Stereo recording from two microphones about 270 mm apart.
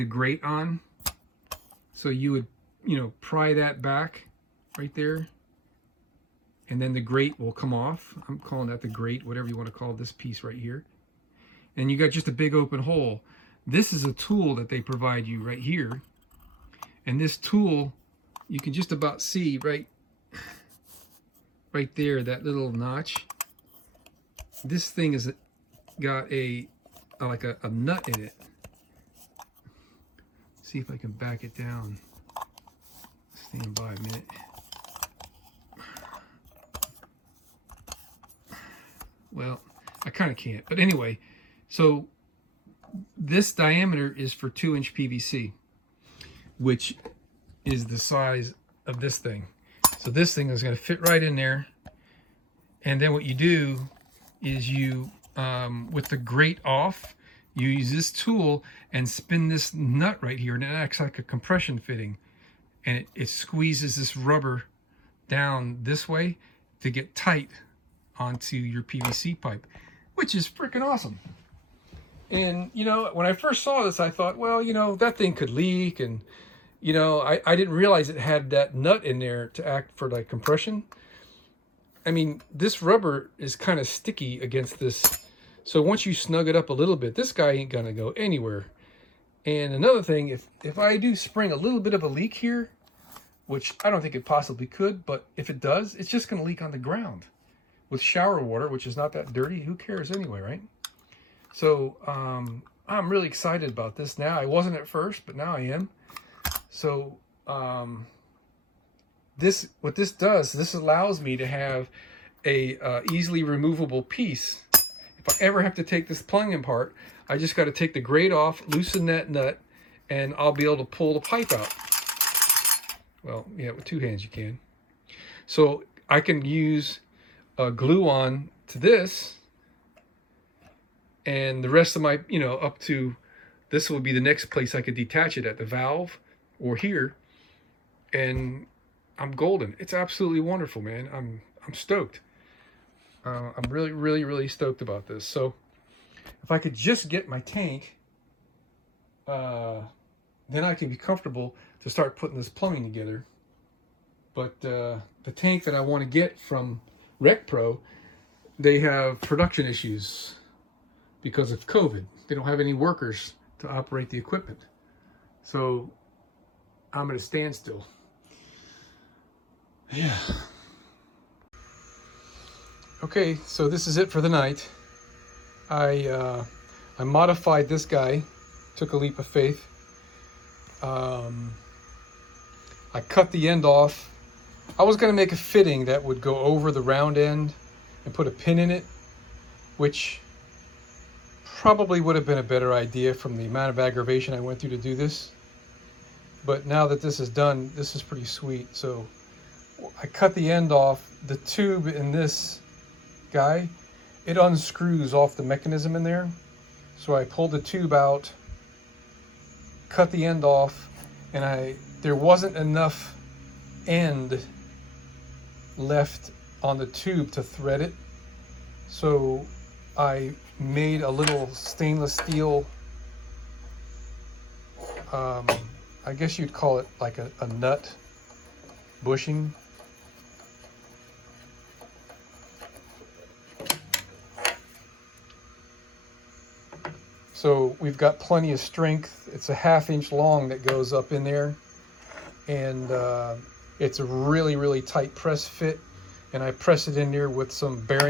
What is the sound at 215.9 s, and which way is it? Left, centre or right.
A man's voice, centre.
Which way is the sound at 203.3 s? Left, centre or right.
Centre.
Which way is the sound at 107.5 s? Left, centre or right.
Centre.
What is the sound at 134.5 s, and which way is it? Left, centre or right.
Speech, centre.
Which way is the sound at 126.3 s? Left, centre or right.
Centre.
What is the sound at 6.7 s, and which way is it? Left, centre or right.
Speech, centre.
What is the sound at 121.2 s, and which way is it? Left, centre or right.
Speech, centre.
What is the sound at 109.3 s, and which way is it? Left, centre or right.
Speech, centre.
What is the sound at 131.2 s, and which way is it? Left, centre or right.
Speech, centre.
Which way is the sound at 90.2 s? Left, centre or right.
Centre.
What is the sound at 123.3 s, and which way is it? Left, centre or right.
Speech, centre.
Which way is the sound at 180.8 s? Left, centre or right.
Centre.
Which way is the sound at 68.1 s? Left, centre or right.
Centre.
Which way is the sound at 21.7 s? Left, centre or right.
Centre.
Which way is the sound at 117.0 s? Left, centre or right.
Centre.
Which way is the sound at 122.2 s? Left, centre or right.
Centre.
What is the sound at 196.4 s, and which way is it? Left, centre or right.
Speech, centre.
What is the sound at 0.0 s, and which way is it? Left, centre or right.
Speech, centre.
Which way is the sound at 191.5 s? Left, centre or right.
Centre.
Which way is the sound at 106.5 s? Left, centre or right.
Centre.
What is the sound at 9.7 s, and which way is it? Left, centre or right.
Speech, centre.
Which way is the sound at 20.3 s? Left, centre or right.
Centre.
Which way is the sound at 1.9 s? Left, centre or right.
Centre.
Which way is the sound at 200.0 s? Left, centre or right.
Centre.